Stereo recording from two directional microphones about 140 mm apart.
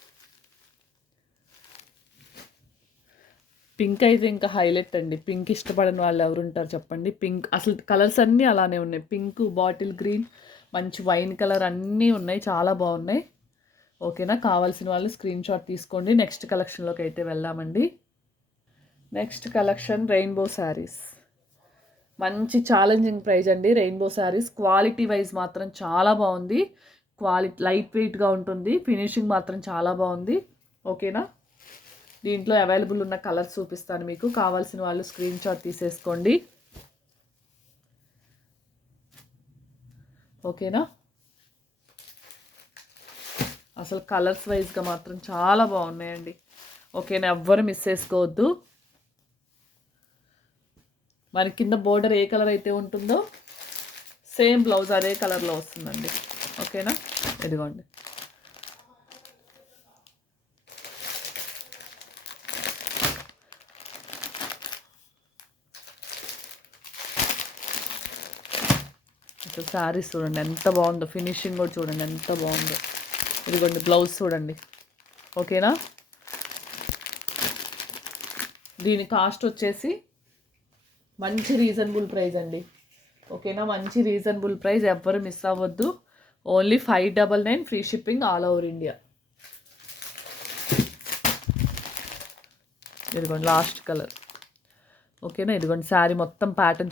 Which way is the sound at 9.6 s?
40° left (ahead or behind).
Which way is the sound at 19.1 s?
10° left (ahead or behind).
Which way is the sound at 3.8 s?
50° left (ahead or behind).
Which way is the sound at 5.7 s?
50° left (ahead or behind).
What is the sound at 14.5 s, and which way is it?
Speech, 35° left (ahead or behind).